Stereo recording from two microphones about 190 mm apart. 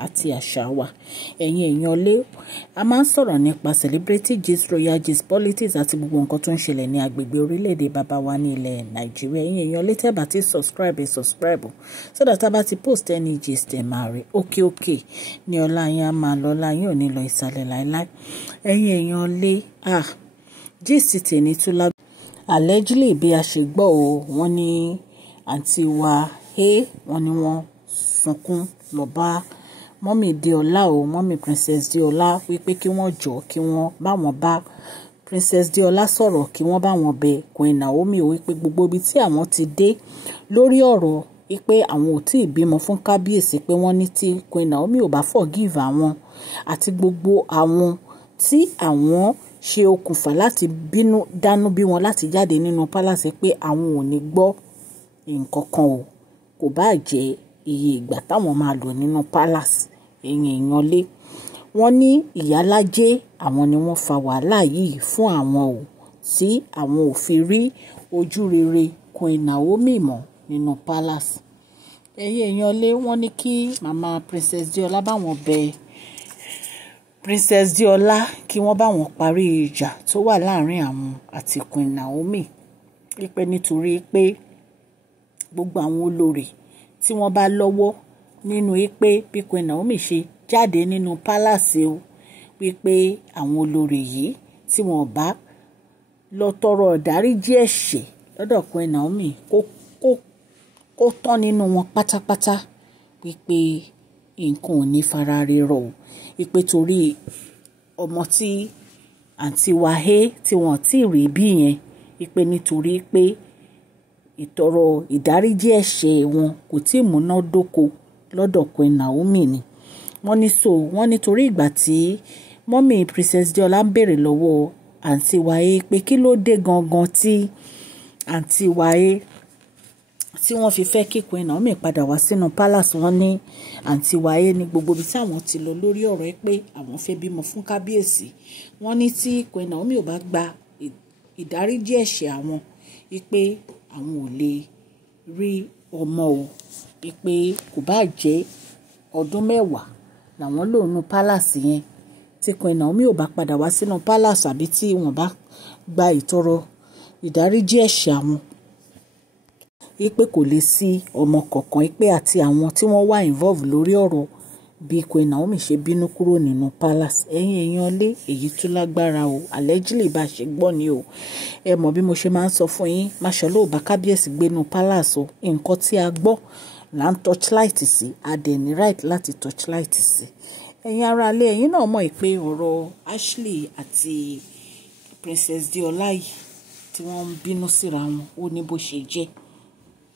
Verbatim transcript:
àti àṣà wa. Ẹ̀yin èèyàn lé, a máa ń sọ̀rọ̀ nípa celebrity gist, royal gist, politics àti gbogbo nǹkan tó ń ṣẹlẹ̀ ní agbègbè orílẹ̀-èdè bàbá wa ní ilẹ̀ Nàìjíríà. Ẹ̀yin èèyàn lé, tẹ́ bá ti subscribe, subscribe so that a bá ti post any gist ẹ máa rí. Okay, okay. Ní ọlá yín á máa lọ, ọlá yín ò ní lọ ìsàlẹ̀ láíláí. Ẹ̀yin èèyàn lé, ah, gist tèmi tún lágbára. Allegedly bí a ṣe gbọ́ o, wọ́n ní àǹtí wa he wọ́n ní wọ́n sunkún lọ bá mọ́mì Deola o, mọ́mì Princess Deola wípé kí wọ́n jọ kí wọ́n bá wọn bá Princess Deola sọ̀rọ̀, kí wọ́n bá wọn bẹ̀ Queen Naomi o wípé gbogbo ibi tí àwọn ti dé lórí ọ̀rọ̀ wípé àwọn ò tí ì bímọ fún kábíyèsí, pé wọ́n ní tí Queen Naomi ò bá forgive àwọn àti gbogbo àwọn tí àwọn ṣe okùnfà láti bínú dánú bí wọn láti jáde nínú palace, pé àwọn ò ní gbọ́ nǹkan kan o, kò bá jẹ́ iye ìgbà táwọn máa lò nínú palace. Ẹ̀yin èèyàn lé, wọ́n ní ìyálájé àwọn ni wọ́n fa wàhálà yìí fún àwọn o, tí àwọn ò fi rí ojú rere Queen Naomi mọ́ nínú palace. Ẹ̀yin èèyàn lé, wọ́n ní kí màmá Princess Deola bá wọn bẹ̀ Princess Deola kí wọ́n bá wọn parí ìjà tó wà láàrin àwọn àti Queen Naomi, wípé nítorí pé gbogbo àwọn olórí tí wọ́n bá lọ́wọ́ nínú wípé bí Queen Naomi ṣe jáde nínú palace o, wípé àwọn olórí yìí tí wọ́n bá lọ tọrọ ìdáríjì ẹ̀ṣẹ̀ lọ́dọ̀ Queen Naomi kó kó kó tán nínú wọn pátápátá, wípé nǹkan ò ní fara rírọ o, wípé torí ọmọ tí àǹtí wa he tí wọ́n ti rí bí yẹn, wípé nítorí pé ìtọrọ ìdáríjì ẹ̀ṣẹ̀ wọn kò tí ì múná dóko lọ́dọ̀ Queen Naomi ni. Wọ́n ní so wọ́n nítorí ìgbà tí mọ́mì Princess Deola ń béèrè lọ́wọ́ àǹtí wa he pé kí ló dé gangan tí àǹtí wa he tí wọ́n fi fẹ́ kí Queen Naomi padà wá sínú palace. Wọ́n ní àǹtí wa he ní gbogbo ibi tí àwọn ti lọ lórí ọ̀rọ̀ ẹ pé àwọn fẹ́ bímọ fún kábíyèsí, wọ́n ní tí Queen Naomi ò bá gba ìdáríjì ẹ̀ṣẹ̀ àwọn, wípé àwọn ò lè rí ọmọ o, wípé kò bá jẹ́ ọdún mẹ́wàá làwọn lò nínú palace yẹn, tí Queen Naomi ò bá padà wá sínú palace àbí tí wọ́n bá gba ìtọrọ ìdáríjì ẹ̀ṣẹ̀ àwọn, wípé kò lè sí ọmọ kankan, wípé àti àwọn tí wọ́n wà involve lórí ọ̀rọ̀ bí Queen Naomi ṣe bínú kúrò nínú palace. Ẹ̀yin èèyàn lé, èyí tún lágbára o, allegedly bá ṣe gbọ́ ni o. Ẹ mọ̀ bí mo ṣe máa ń sọ fún yín, máṣọlá ò bá kábíyèsí gbénú palace o, nǹkan tí a gbọ́ là ń torchlight sí, a dẹ̀ ní right láti torchlight sí. Ẹ̀yin ará ilé, ẹ̀yin náà mọ̀ pé ọ̀rọ̀ Ashley àti Princess Deola yìí tí wọ́n ń bínú síra wọn ó ní bó ṣe jẹ́.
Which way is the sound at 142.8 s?
45° left (ahead or behind).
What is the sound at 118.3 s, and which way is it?
A woman's voice, 20° left (ahead or behind).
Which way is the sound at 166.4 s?
25° left (ahead or behind).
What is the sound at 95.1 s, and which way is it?
A woman's voice, 15° left (ahead or behind).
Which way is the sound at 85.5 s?
10° left (ahead or behind).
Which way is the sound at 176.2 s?
15° left (ahead or behind).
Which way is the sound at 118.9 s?
25° left (ahead or behind).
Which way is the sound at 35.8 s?
20° left (ahead or behind).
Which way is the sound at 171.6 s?
20° left (ahead or behind).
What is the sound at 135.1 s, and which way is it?
Speech, 40° left (ahead or behind).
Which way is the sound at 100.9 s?
10° left (ahead or behind).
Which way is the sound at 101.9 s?
20° left (ahead or behind).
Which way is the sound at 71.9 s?
20° left (ahead or behind).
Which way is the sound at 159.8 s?
20° left (ahead or behind).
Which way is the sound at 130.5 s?
25° left (ahead or behind).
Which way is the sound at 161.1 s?
20° left (ahead or behind).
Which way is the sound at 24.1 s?
25° left (ahead or behind).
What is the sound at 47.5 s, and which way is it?
A woman's voice, 15° left (ahead or behind).